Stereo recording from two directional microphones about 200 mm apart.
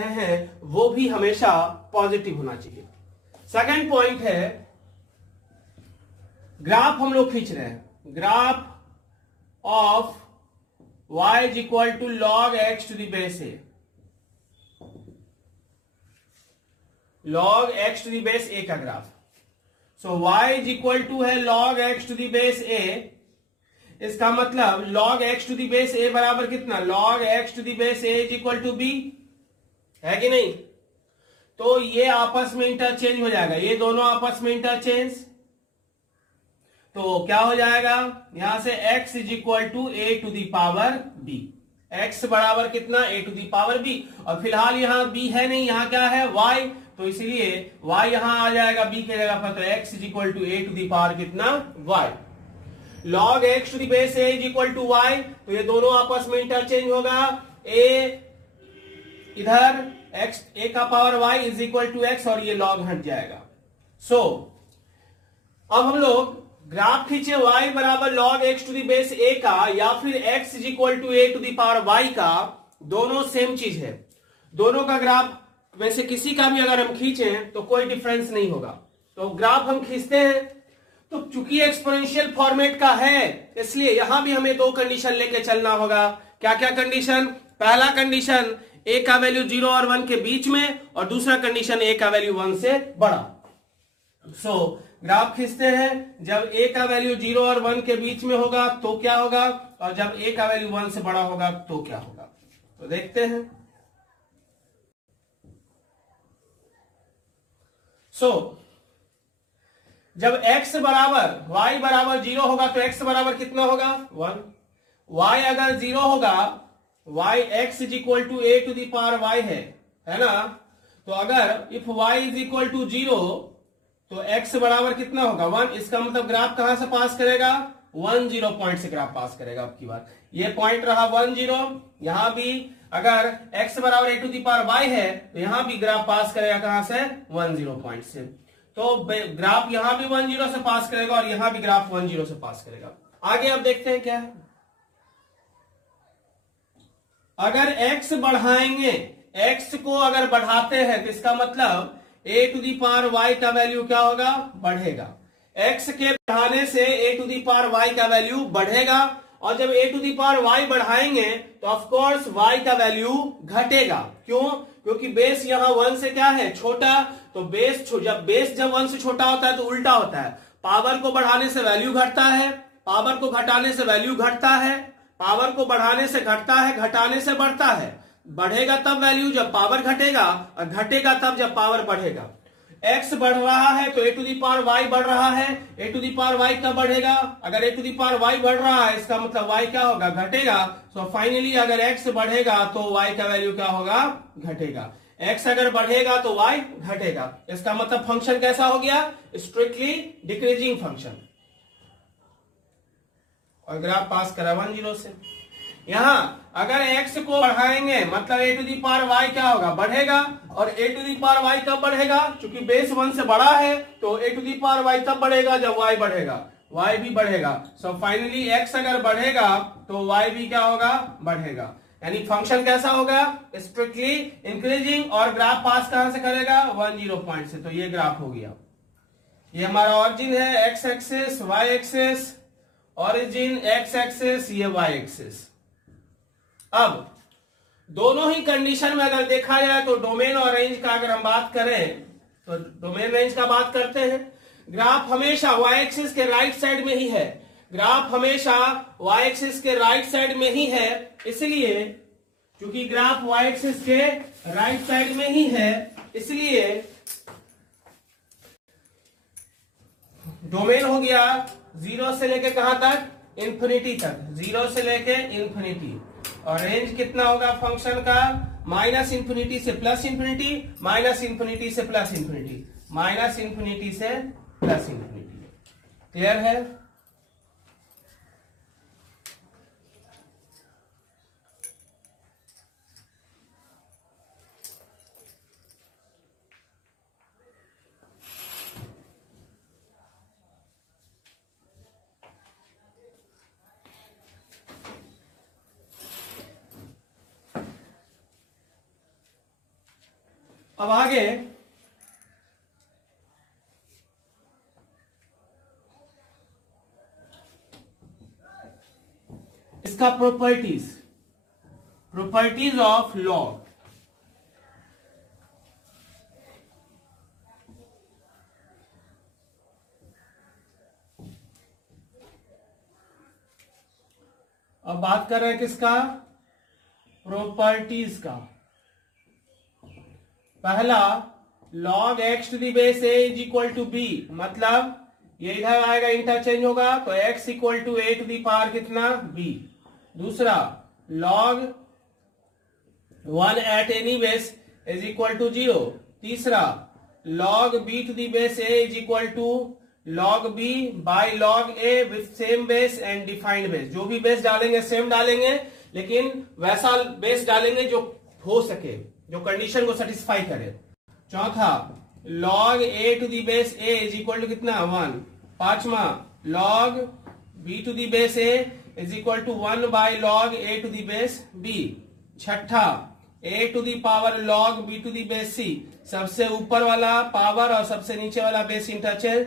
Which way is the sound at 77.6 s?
10° left (ahead or behind).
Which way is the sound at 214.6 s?
Centre (ahead or behind).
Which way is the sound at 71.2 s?
10° right (ahead or behind).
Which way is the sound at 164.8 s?
15° right (ahead or behind).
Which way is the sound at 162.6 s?
15° right (ahead or behind).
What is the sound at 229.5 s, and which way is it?
Speech, 15° right (ahead or behind).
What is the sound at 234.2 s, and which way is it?
Speech, centre (ahead or behind).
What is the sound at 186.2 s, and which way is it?
Speech, 20° right (ahead or behind).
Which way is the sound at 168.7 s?
20° right (ahead or behind).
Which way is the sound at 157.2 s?
20° right (ahead or behind).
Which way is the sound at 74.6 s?
10° left (ahead or behind).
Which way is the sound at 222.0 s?
10° right (ahead or behind).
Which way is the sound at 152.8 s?
20° right (ahead or behind).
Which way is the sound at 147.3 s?
25° right (ahead or behind).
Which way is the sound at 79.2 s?
Centre (ahead or behind).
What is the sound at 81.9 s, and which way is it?
Speech, 10° right (ahead or behind).